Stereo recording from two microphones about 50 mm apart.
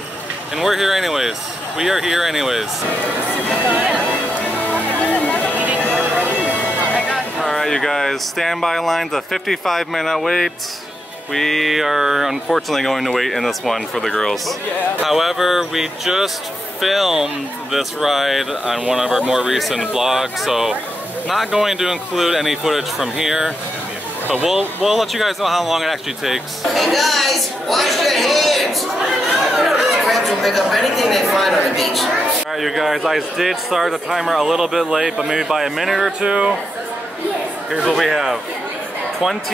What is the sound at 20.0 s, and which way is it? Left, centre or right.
Speech, centre.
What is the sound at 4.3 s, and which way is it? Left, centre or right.
Music, left.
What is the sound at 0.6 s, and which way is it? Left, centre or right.
Speech, centre.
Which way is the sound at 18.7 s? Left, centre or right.
Right.